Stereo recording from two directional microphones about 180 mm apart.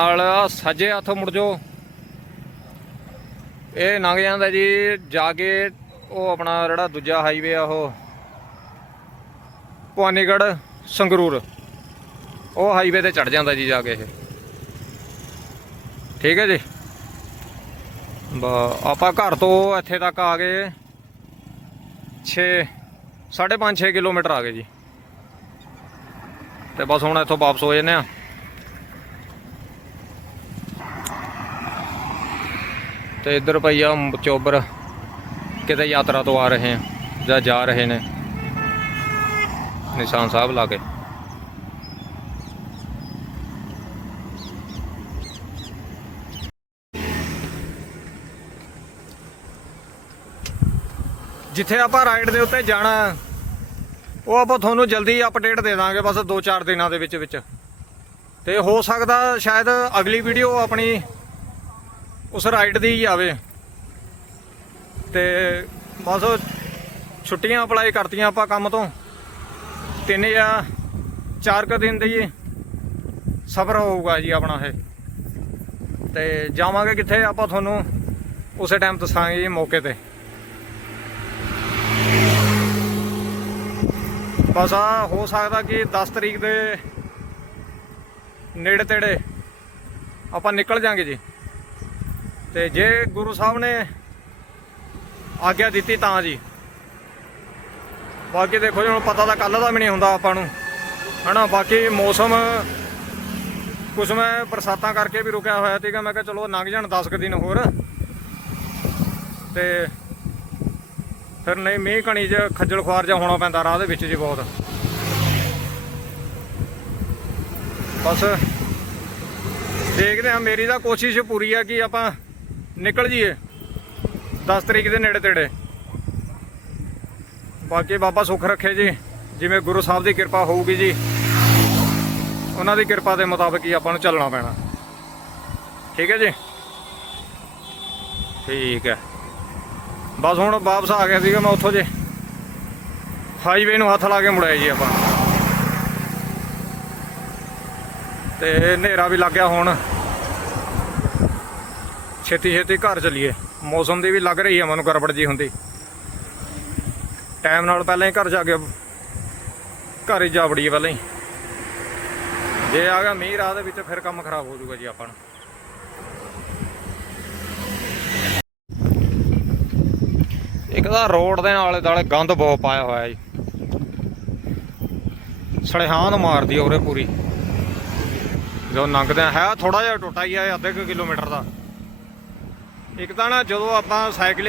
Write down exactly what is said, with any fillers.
ਨਾਲ ਸੱਜੇ ਹੱਥ ਮੁੜ ਜਾਓ, ਇਹ ਲੰਘ ਜਾਂਦਾ ਜੀ ਜਾ ਕੇ ਉਹ ਆਪਣਾ ਜਿਹੜਾ ਦੂਜਾ ਹਾਈਵੇ ਆ ਉਹ ਭਵਾਨੀਗੜ੍ਹ ਸੰਗਰੂਰ, ਉਹ ਹਾਈਵੇ ਤੇ ਚੜ ਜਾਂਦਾ ਜੀ ਜਾ ਕੇ ਇਹ। ਠੀਕ ਹੈ ਜੀ, ਆਪਾਂ ਘਰ ਤੋਂ ਇੱਥੇ ਤੱਕ ਆ ਗਏ ਛੇ ਸਾਢੇ ਪੰਜ ਛੇ ਕਿਲੋਮੀਟਰ ਆ ਗਏ ਜੀ, ਤੇ ਬਸ ਹੁਣ ਇੱਥੋਂ ਵਾਪਸ ਹੋ ਜਾਂਦੇ ਆ। ਤੇ ਇੱਧਰ ਭਾਈ ਆ ਚੋਬਰ ਕਿਤੇ ਯਾਤਰਾ ਤੋਂ ਆ ਰਹੇ ਆ ਜਾਂ ਜਾ ਰਹੇ ਨੇ ਨਿਸ਼ਾਨ ਸਾਹਿਬ ਲਾ ਕੇ। ਜਿੱਥੇ ਆਪਾਂ ਰਾਈਡ ਦੇ ਉੱਤੇ ਜਾਣਾ ਉਹ ਆਪਾਂ ਤੁਹਾਨੂੰ ਜਲਦੀ ਅਪਡੇਟ ਦੇ ਦਾਂਗੇ, ਬਸ ਦੋ ਚਾਰ ਦਿਨਾਂ ਦੇ ਵਿੱਚ ਵਿੱਚ। ਤੇ ਹੋ ਸਕਦਾ ਸ਼ਾਇਦ ਅਗਲੀ ਵੀਡੀਓ ਆਪਣੀ ਉਸ ਰਾਈਡ ਦੀ ਹੀ ਆਵੇ। ਤੇ ਬਸ ਛੁੱਟੀਆਂ ਅਪਲਾਈ ਕਰਤੀਆਂ ਆਪਾਂ ਕੰਮ ਤੋਂ, ਤਿੰਨ ਜਾਂ ਚਾਰ ਕੁ ਦਿਨ ਦੀ ਸਫ਼ਰ ਹੋਊਗਾ ਜੀ ਆਪਣਾ ਇਹ। ਤੇ ਜਾਵਾਂਗੇ ਕਿੱਥੇ ਆਪਾਂ ਤੁਹਾਨੂੰ ਉਸੇ ਟਾਈਮ ਦੱਸਾਂਗੇ ਜੀ ਮੌਕੇ ਤੇ। ਬਸ ਆ ਹੋ ਸਕਦਾ ਕਿ ਦਸ ਤਰੀਕ ਦੇ ਨੇੜੇ ਤੇੜੇ ਆਪਾਂ ਨਿਕਲ ਜਾਾਂਗੇ ਜੀ। ਤੇ ਜੇ ਗੁਰੂ ਸਾਹਿਬ ਨੇ ਆਗਿਆ ਦਿੱਤੀ ਤਾਂ ਜੀ, ਬਾਕੀ ਦੇਖੋ ਜੀ ਹੁਣ ਪਤਾ ਤਾਂ ਕੱਲ੍ਹ ਦਾ ਵੀ ਨਹੀਂ ਹੁੰਦਾ ਆਪਾਂ ਨੂੰ, ਹੈ ਨਾ। ਬਾਕੀ ਮੌਸਮ ਕੁਛ ਮੈਂ ਬਰਸਾਤਾਂ ਕਰਕੇ ਵੀ ਰੁਕਿਆ ਹੋਇਆ ਸੀਗਾ, ਮੈਂ ਕਿਹਾ ਚਲੋ ਲੰਘ ਜਾਣ ਦਸ ਕੁ ਦਿਨ ਹੋਰ। ਤੇ ਫਿਰ ਨਹੀਂ ਮੀਂਹ ਕਣੀ 'ਚ ਖੱਜਲ ਖੁਆਰ ਜਿਹਾ ਹੋਣਾ ਪੈਂਦਾ ਰਾਹ ਦੇ ਵਿੱਚ ਜੀ ਬਹੁਤ। ਬਸ ਦੇਖਦੇ ਹਾਂ, ਮੇਰੀ ਤਾਂ ਕੋਸ਼ਿਸ਼ ਪੂਰੀ ਆ ਕਿ ਆਪਾਂ ਨਿਕਲ ਜਾਈਏ ਦਸ ਤਰੀਕ ਦੇ ਨੇੜੇ ਤੇੜੇ। ਬਾਕੀ ਬਾਬਾ ਸੁੱਖ ਰੱਖੇ ਜੀ, ਜਿਵੇਂ ਗੁਰੂ ਸਾਹਿਬ ਦੀ ਕਿਰਪਾ ਹੋਊਗੀ ਜੀ, ਉਹਨਾਂ ਦੀ ਕਿਰਪਾ ਦੇ ਮੁਤਾਬਕ ਹੀ ਆਪਾਂ ਨੂੰ ਚੱਲਣਾ ਪੈਣਾ। ਠੀਕ ਹੈ ਜੀ, ਠੀਕ ਹੈ। ਬਸ ਹੁਣ ਵਾਪਸ ਆ ਗਿਆ ਸੀਗਾ ਮੈਂ ਉੱਥੋਂ ਜੇ ਹਾਈਵੇ ਨੂੰ ਹੱਥ ਲਾ ਕੇ ਮੁੜਿਆ ਜੀ ਆਪਾਂ। ਤੇ ਹਨੇਰਾ ਵੀ ਲੱਗ ਗਿਆ, ਹੁਣ ਛੇਤੀ ਛੇਤੀ ਘਰ ਚੱਲੀਏ। ਮੌਸਮ ਦੀ ਵੀ ਲੱਗ ਰਹੀ ਹੈ ਮੈਨੂੰ ਗੜਬੜ ਜੀ ਹੁੰਦੀ, ਟਾਈਮ ਨਾਲ ਪਹਿਲਾਂ ਹੀ ਘਰ ਜਾ ਕੇ ਘਰ ਹੀ ਜਾ ਵੜੀਏ ਪਹਿਲਾਂ ਹੀ। ਜੇ ਆ ਗਿਆ ਮੀਂਹ ਰਾਹ ਦੇ ਵਿੱਚ ਫਿਰ ਕੰਮ ਖਰਾਬ ਹੋ ਜਾਊਗਾ ਜੀ ਆਪਾਂ ਨੂੰ। ਇੱਕ ਤਾਂ ਰੋਡ ਦੇ ਆਲੇ ਦੁਆਲੇ ਗੰਦ ਬਹੁਤ ਪਾਇਆ ਹੋਇਆ ਜੀ, ਸੜਿਹਾਨ ਮਾਰਦੀ ਉਰੇ ਪੂਰੀ। ਜਦੋਂ ਲੰਘਦੇ ਹੈ ਥੋੜਾ ਜਿਹਾ ਟੁੱਟਾ ਹੀ ਆ ਅੱਧੇ ਕੁ ਕਿਲੋਮੀਟਰ ਦਾ। ਇੱਕ ਤਾਂ ਨਾ ਜਦੋਂ ਆਪਾਂ ਸਾਈਕਲਿੰਗ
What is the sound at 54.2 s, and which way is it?
Speech, 5° left (ahead or behind).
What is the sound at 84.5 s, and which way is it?
Speech, 5° left (ahead or behind).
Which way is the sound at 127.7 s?
5° left (ahead or behind).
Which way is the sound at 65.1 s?
5° left (ahead or behind).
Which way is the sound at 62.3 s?
5° left (ahead or behind).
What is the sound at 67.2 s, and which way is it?
Speech, 5° left (ahead or behind).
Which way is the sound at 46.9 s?
45° right (ahead or behind).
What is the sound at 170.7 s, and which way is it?
Speech, centre (ahead or behind).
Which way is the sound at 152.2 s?
5° left (ahead or behind).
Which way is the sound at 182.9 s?
5° left (ahead or behind).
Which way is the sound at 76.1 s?
5° left (ahead or behind).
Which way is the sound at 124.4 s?
5° left (ahead or behind).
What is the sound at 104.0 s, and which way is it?
Speech, 10° left (ahead or behind).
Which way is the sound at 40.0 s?
5° left (ahead or behind).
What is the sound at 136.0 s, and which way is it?
Speech, 5° left (ahead or behind).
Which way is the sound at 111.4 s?
5° left (ahead or behind).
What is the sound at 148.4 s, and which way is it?
Speech, 10° left (ahead or behind).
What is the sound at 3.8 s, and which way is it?
Speech, 5° left (ahead or behind).